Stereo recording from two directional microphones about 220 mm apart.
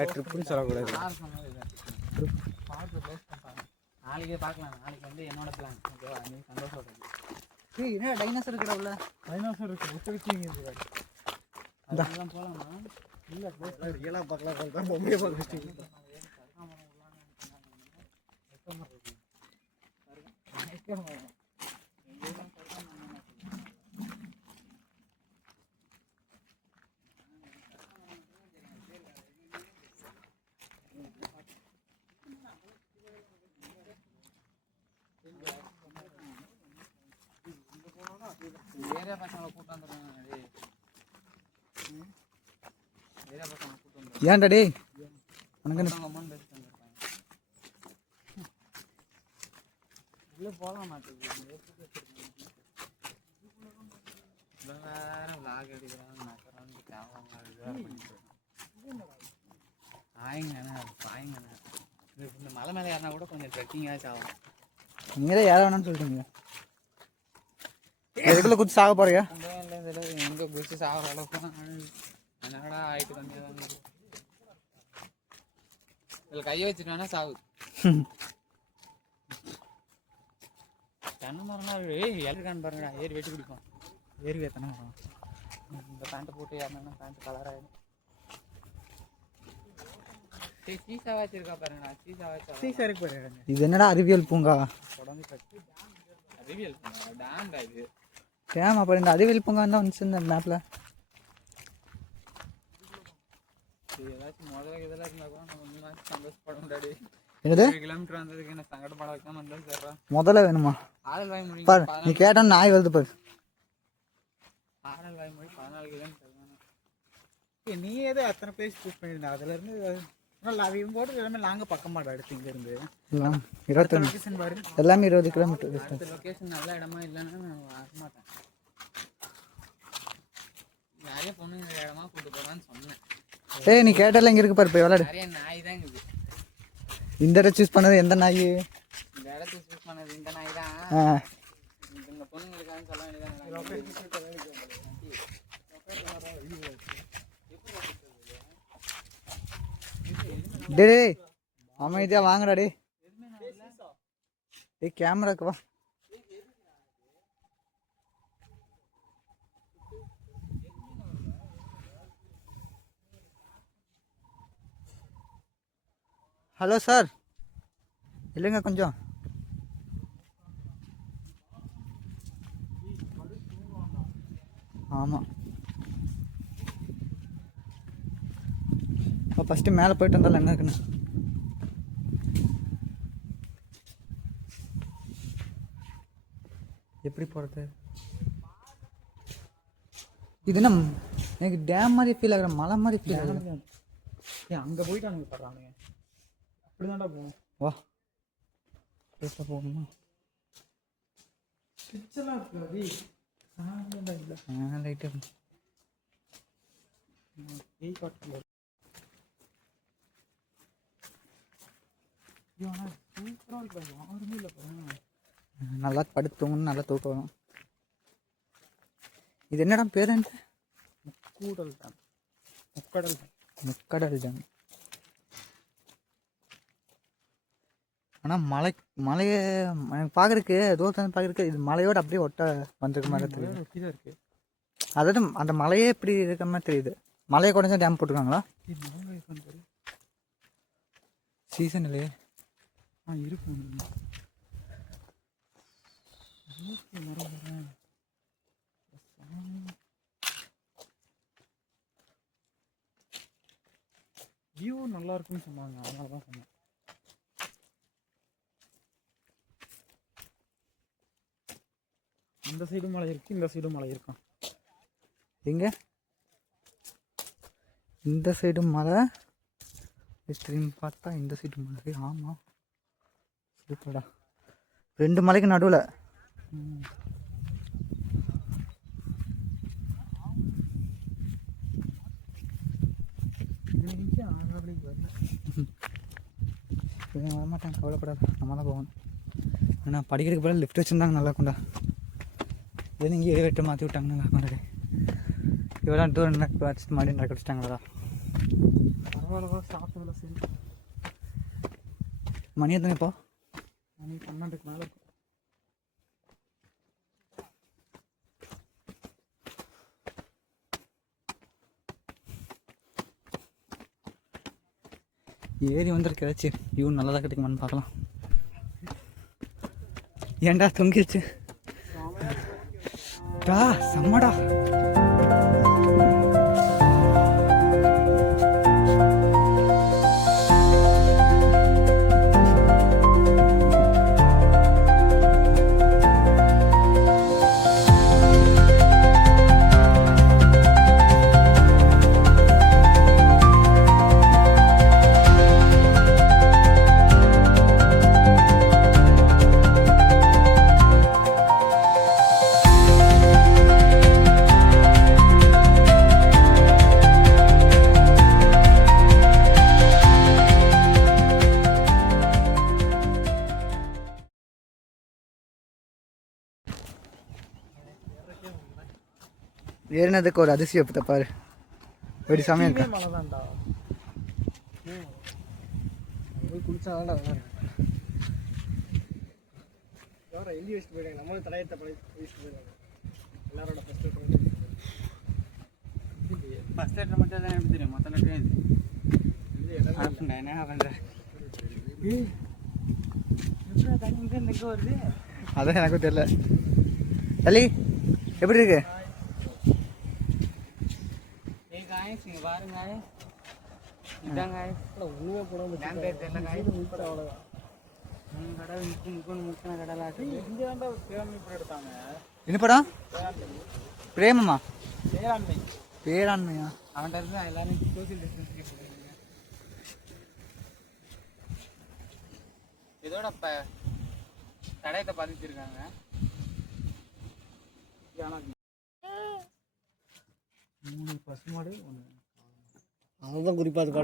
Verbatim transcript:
ட்ரிப்புன்னு சொல்லக்கூடாது. நாளைக்கே பார்க்கலாம். நாளைக்கு வந்து என்னோட பிளான். ஓகேவா? நீ சந்தோஷப்படுறது. ஏய் என்ன டைனோசர் இருக்கடா உள்ள? டைனோசர் இருக்கு. ஒட்டகச்சிங்க இருக்கு. அதெல்லாம் போலாமா? இல்ல போய் ஏலா பார்க்கலாம். பார்க்கலாம் பொம்மையை பார்த்துட்டீங்க. ஆமா உள்ளாங்க. எக்கமா இருக்கு. எக்கமா. எங்கேயும் பார்க்கலாம் நம்ம. ஏரியா பசங்களை கூட்டு வந்துடுறாங்க. ஏரியா பசங்களை கூட்டு வந்துடுறாங்க. ஏன்டா டே உனக்கு அம்மான்னு பேசிட்டு வந்துருக்காங்க. உள்ளே போகலாம் மாட்டேங்குது. வேற லாக் அடிக்கிறாங்க நக்கறான்னு கேவலமாக வேறு பண்ணிட்டு ஆயிங்கண்ணா பாயிங்கண்ணா. இந்த மலை மேலே ஏறினா கூட கொஞ்சம் ட்ரெக்கிங்காச்சும் ஆகும். நீங்களே ஏற வேணான்னு சொல்லிட்டீங்க. எதுக்குள்ள குச்சி சாக போறியா? எங்க குச்சி சாகிற அளவுக்கு என்னடா ஆயிட்டு கம்மியாக தான் இருக்கு. இதில் கையை வச்சுட்டானா சாகுது. தென்னை மரம்னா ஏறிக்கான்னு பாருங்கடா. ஏறி வெட்டி பிடிக்கும். ஏறி தென்னை மரம். இந்த பேண்ட்டை போட்டு ஏறினா பேண்ட் கலர் ஆகிடும். சீசா வச்சிருக்கா பாருங்கடா. சீசா வச்சா சீசா இருக்கு பாருங்க. இது என்னடா அறிவியல் பூங்கா? தொடர்ந்து கட்டி அறிவியல் பூங்கா டேம் தான் இது. டேம் அப்போ இந்த அறிவியல் பூங்கா தான் வந்துச்சு இந்த மேப்பில். ஏதாச்சும் முதல்ல இதெல்லாம் இருந்தால் கூட நம்ம இன்னும் சந்தோஷப்பட முடியாது. என்னது கிலோமீட்டர் வந்ததுக்கு என்ன சங்கடப்பட வைக்காம இருந்தாலும் சரிடா. முதல்ல வேணுமா? ஆடல் வாய் மொழி பாரு. நீ கேட்டால் நாய் வருது பாரு. ஆடல் வாய் மொழி பதினாலு கிலோமீட்டர். நீ ஏதோ அத்தனை பிளேஸ் சூஸ் பண்ணியிருந்தேன். அதுலேருந்து அவங்க போட்டு எல்லாமே லாங்க பக்கமாடா எடுத்து இங்கேருந்து இருபத்தி லொக்கேஷன் பாரு. எல்லாமே இருபது கிலோமீட்டர் டிஸ்டன்ஸ். லொக்கேஷன் நல்ல இடமா இல்லைன்னா நான் வரமாட்டேன். நிறைய பொண்ணுங்க இடமா கூப்பிட்டு போகிறான்னு சொன்னேன். ஏய் நீ கேட்டால இங்கே இருக்கு பாரு. போய் விளாடு. நிறைய நாய் தான் இருக்குது. இந்த இடம் சூஸ் பண்ணது எந்த நாய்? இந்த இடத்த சூஸ் பண்ணது இந்த நாய் தான். இந்த பொண்ணுங்களுக்காக சொல்ல வேண்டியதான். டே அமைதியா வாங்கடா. டே ஏய் கேமராக்கு வா. ஹலோ சார் இல்லைங்க கொஞ்சம் ஆமாம். ஃபஸ்ட்டு மேலே போயிட்டு வந்தாலும் என்ன இருக்குண்ணா? எப்படி போகிறது? இது என்ன எனக்கு டேம் மாதிரி ஃபீல் ஆகுற, மலை மாதிரி ஃபீல் ஆகுது. ஏன் அங்கே போயிட்டு அங்கே படுறானுங்க. அப்படி தான்டா போகணும். வா பேச போகணுமா? பிச்செல்லாம் இருக்காது. ஆ லைட்டாக ஏய் காட்டு. நல்லா படுத்தவங்கன்னு நல்லா தூக்கம் வரும். இது என்னடா பேர்? முக்கூடல் டேம். முக்கடல் முக்கடல் டேம். ஆனால் மலை மலையை எனக்கு பார்க்குறக்கு தூரத்தில் பார்க்குறக்கு இது மலையோடு அப்படியே ஒட்ட வந்துருக்க மாதிரி தெரியுது. ஒட்டி தான் இருக்குது. அதாவது அந்த மலையே இப்படி இருக்கிற மாதிரி தெரியுது. மலையை குறைஞ்சா டேம் போட்டிருக்காங்களா? சீசன் இல்லையே. ஆ இருக்கும். வியூ நல்லா இருக்குன்னு சொன்னாங்க, அதனால தான் சொன்னேன். இந்த சைடும் மலை இருக்கு, இந்த சைடும் மலை இருக்கும். எங்க இந்த சைடும் மலை திரும்பி பார்த்தா இந்த சைடும் மலை. ஆமாம் சூப்பர்டா. ரெண்டு மலைக்கு நடுவில் வரமாட்டாங்க, கவலைப்படாது. நம்ம தான் போகணும். ஏன்னா படிக்கிறதுக்கு போல லிஃப்ட் வச்சுருந்தாங்க நல்லா இருக்கும்டா. இது இங்கே ஏழு மாற்றி விட்டாங்க நல்லா இருக்கும்டா. இவ்வளோ தூரம் நடக்க வச்சுட்டு மறுபடியும் நடக்க வச்சுட்டாங்களா? பரவாயில்லவா, சாப்பிட்டதில்ல. சரி மணி எத்தனை இப்போ? மணி பன்னெண்டுக்கு மேலே இருக்கும். ஏறி வந்துருக்கு ஏதாச்சு வியூ நல்லா தான் கிடைக்குமான்னு பார்க்கலாம். ஏன்டா தொங்கிடுச்சு டா செம்மடா. ஏறினதுக்கு ஒரு அதிசயத்தை பாரு. எப்படி சமயம் இருக்கா? மழை தான்டா. போய் குளிச்சாடா. யாரா எலி வச்சுட்டு போயிட்டாங்க. நம்மளும் தலையத்தை வச்சுட்டு போயிட்டாங்க. எல்லாரோட ஃபர்ஸ்ட் எய்ட் ஃபர்ஸ்ட் எய்ட் மட்டும் தான் எப்படி தெரியும்? மொத்தம் தெரியாது. இல்லை என்ன பண்ணுறேன்? எப்படி தண்ணி இங்கே இங்கே வருது? அதான் எனக்கும் தெரியல. அலி எப்படி இருக்கு? பாருங்க இதாங்க ஒன்றுமே போடாமல் அவ்வளோதான். கடை முக்கு முக்குன்னு முக்கின கடலாட்டு இங்கே தான் பேராண்மை படம் எடுத்தாங்க. என்ன படம்? பிரேமமா? பேராண்மை. பேராண்மையா? அவன்கிட்ட இருந்தா எல்லாரும் சோசியல் டிஸ்டன்ஸ் இதோட இப்போ தடயத்தை பதிச்சிருக்காங்க. மூணு பசுமாடு ஒன்று அதுதான் குறிப்பாக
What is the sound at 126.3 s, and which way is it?
Speech, 55° left (ahead or behind).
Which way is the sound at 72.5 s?
55° left (ahead or behind).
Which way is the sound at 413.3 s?
Centre (ahead or behind).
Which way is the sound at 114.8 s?
40° left (ahead or behind).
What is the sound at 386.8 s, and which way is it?
Speech, 10° left (ahead or behind).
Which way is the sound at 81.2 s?
35° left (ahead or behind).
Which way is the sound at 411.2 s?
5° left (ahead or behind).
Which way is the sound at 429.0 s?
30° right (ahead or behind).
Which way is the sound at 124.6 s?
25° left (ahead or behind).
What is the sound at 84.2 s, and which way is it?
Speech, 40° left (ahead or behind).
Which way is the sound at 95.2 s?
15° left (ahead or behind).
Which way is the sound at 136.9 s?
30° left (ahead or behind).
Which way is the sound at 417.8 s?
40° right (ahead or behind).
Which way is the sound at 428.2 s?
25° right (ahead or behind).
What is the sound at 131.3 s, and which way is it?
Speech, 50° left (ahead or behind).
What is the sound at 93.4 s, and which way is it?
Speech, 20° left (ahead or behind).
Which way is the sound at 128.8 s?
15° left (ahead or behind).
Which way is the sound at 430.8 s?
15° left (ahead or behind).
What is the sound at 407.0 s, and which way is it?
Speech, 5° left (ahead or behind).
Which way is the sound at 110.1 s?
10° left (ahead or behind).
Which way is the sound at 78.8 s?
20° left (ahead or behind).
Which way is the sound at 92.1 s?
45° left (ahead or behind).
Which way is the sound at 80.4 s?
20° left (ahead or behind).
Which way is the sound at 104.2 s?
55° left (ahead or behind).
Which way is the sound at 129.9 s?
20° left (ahead or behind).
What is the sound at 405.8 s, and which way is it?
Speech, centre (ahead or behind).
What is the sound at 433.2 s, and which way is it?
Speech, 35° right (ahead or behind).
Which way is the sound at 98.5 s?
30° left (ahead or behind).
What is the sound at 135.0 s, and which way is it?
Speech, 35° left (ahead or behind).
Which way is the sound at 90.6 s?
45° left (ahead or behind).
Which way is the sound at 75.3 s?
10° left (ahead or behind).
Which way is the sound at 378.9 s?
25° right (ahead or behind).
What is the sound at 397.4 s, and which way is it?
Speech, 5° left (ahead or behind).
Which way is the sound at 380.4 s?
45° right (ahead or behind).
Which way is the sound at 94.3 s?
30° left (ahead or behind).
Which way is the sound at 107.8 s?
Centre (ahead or behind).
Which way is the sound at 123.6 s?
30° left (ahead or behind).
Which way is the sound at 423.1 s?
20° left (ahead or behind).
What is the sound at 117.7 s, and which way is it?
Speech, 50° left (ahead or behind).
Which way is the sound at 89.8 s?
15° left (ahead or behind).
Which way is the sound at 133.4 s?
20° left (ahead or behind).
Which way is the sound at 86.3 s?
15° left (ahead or behind).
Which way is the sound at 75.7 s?
10° right (ahead or behind).